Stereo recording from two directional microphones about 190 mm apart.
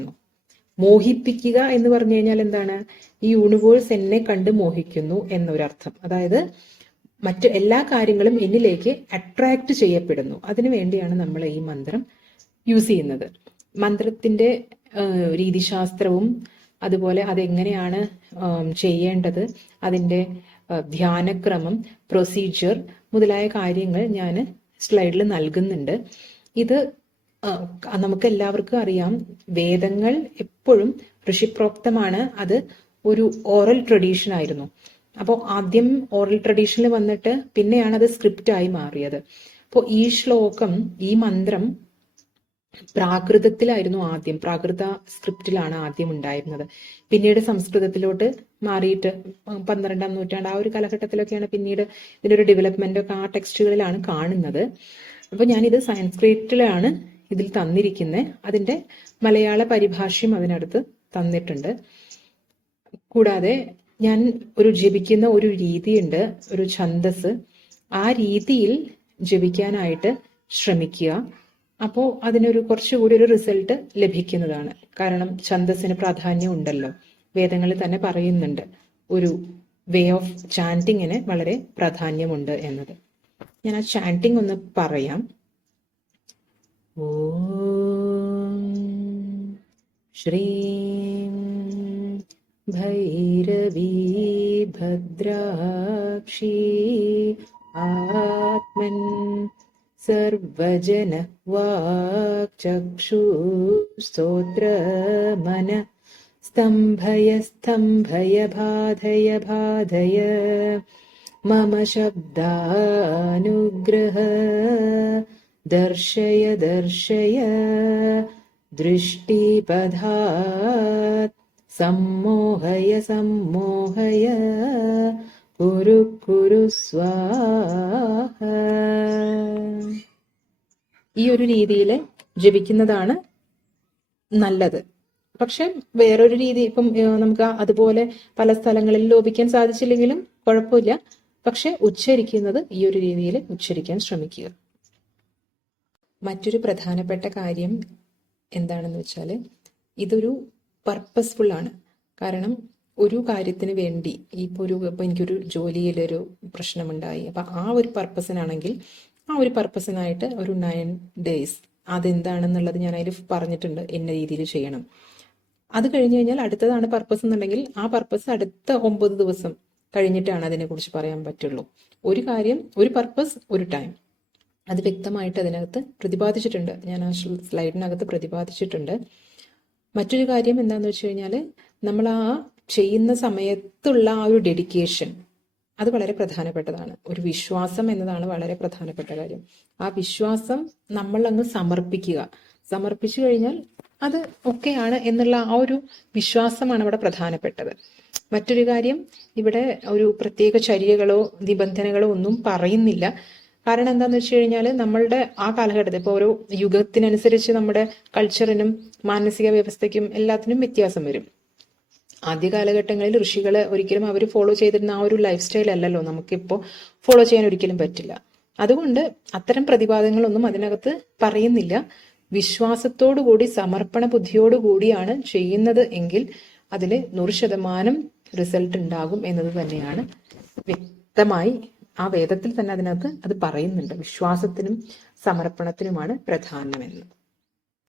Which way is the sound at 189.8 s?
Centre (ahead or behind).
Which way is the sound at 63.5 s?
45° right (ahead or behind).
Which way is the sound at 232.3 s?
5° right (ahead or behind).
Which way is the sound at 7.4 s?
15° right (ahead or behind).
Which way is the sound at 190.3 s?
5° right (ahead or behind).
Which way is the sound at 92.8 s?
10° right (ahead or behind).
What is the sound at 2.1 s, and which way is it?
Speech, 45° right (ahead or behind).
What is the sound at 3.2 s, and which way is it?
A woman's voice, 15° right (ahead or behind).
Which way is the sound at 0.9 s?
15° right (ahead or behind).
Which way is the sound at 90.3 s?
10° right (ahead or behind).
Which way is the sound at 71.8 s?
15° right (ahead or behind).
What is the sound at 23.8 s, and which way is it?
Speech, 10° right (ahead or behind).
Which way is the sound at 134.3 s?
5° left (ahead or behind).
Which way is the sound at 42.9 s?
15° right (ahead or behind).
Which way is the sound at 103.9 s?
15° right (ahead or behind).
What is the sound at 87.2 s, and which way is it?
Music, 10° right (ahead or behind).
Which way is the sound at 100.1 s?
10° right (ahead or behind).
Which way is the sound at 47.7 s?
10° right (ahead or behind).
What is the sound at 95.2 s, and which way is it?
Mantra, 10° right (ahead or behind).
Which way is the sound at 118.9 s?
15° right (ahead or behind).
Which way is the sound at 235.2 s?
10° right (ahead or behind).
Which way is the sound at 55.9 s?
10° right (ahead or behind).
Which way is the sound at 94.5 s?
15° right (ahead or behind).